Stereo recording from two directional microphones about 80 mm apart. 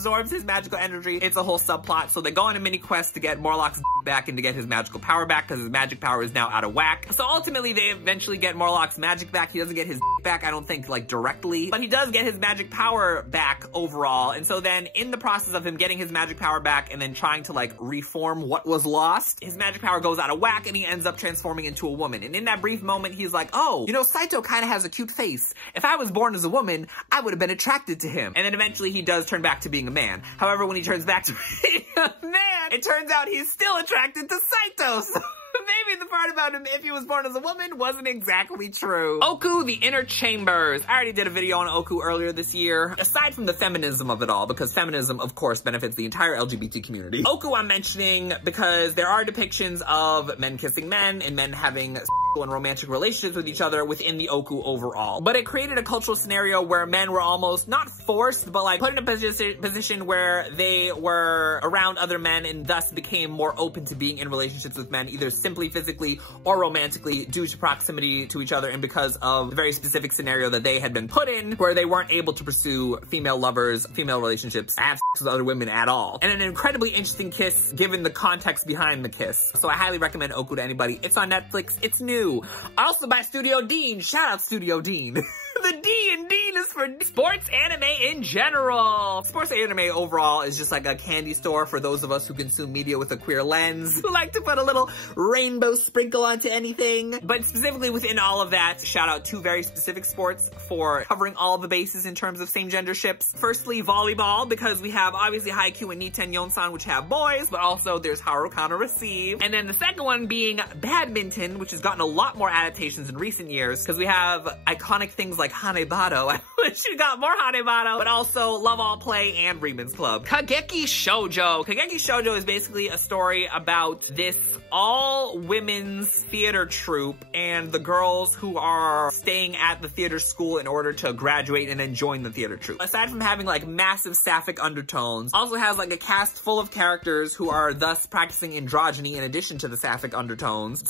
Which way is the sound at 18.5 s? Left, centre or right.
Left.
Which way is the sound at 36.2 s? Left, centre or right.
Left.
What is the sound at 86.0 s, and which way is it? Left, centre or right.
A woman's voice, left.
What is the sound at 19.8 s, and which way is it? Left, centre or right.
Speech, left.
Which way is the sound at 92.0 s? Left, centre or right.
Left.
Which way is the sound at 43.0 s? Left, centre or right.
Left.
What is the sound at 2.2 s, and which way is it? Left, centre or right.
Speech, left.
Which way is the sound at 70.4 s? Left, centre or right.
Left.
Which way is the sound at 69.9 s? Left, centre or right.
Left.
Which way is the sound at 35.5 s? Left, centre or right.
Left.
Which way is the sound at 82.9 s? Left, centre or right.
Left.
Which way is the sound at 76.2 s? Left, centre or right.
Left.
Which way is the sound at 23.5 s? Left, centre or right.
Left.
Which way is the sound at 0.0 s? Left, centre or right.
Left.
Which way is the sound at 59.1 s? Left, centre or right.
Left.